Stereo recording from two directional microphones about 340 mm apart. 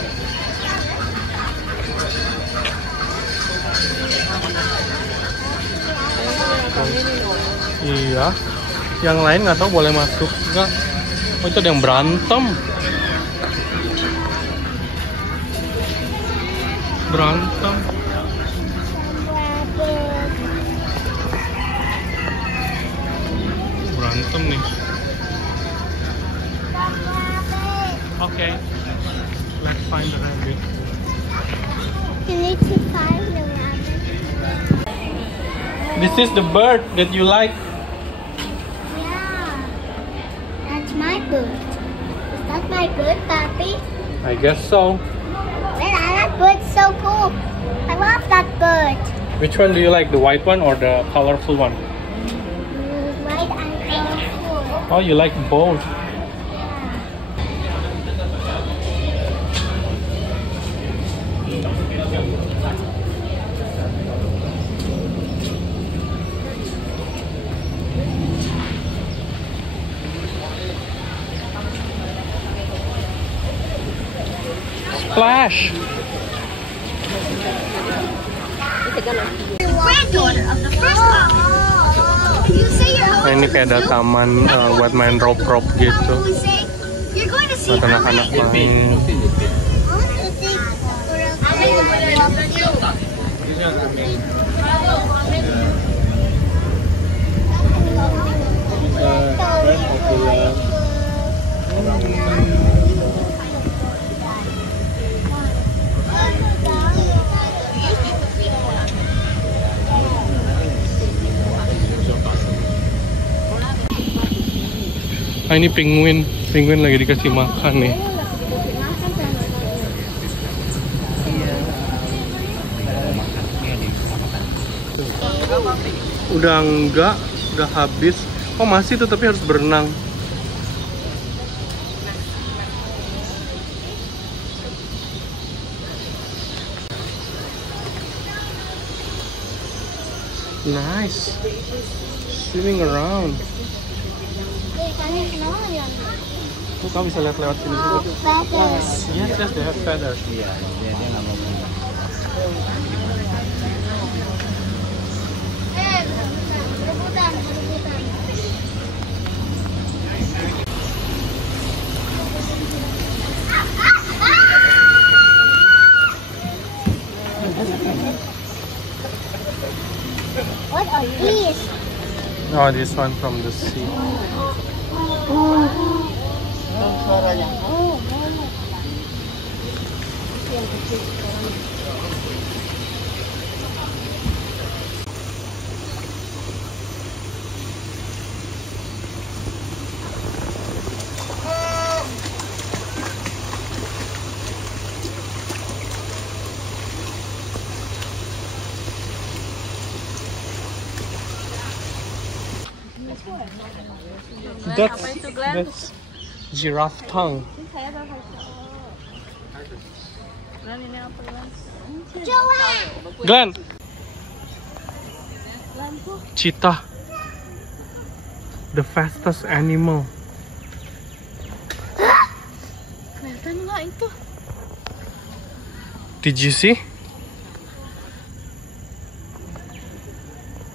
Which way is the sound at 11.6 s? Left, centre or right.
Centre.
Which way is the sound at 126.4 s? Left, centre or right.
Centre.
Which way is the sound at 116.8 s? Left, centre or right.
Left.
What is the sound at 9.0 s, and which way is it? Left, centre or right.
Speech, centre.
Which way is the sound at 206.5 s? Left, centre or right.
Centre.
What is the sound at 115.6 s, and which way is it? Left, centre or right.
Speech, centre.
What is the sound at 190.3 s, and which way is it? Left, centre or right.
Cat, centre.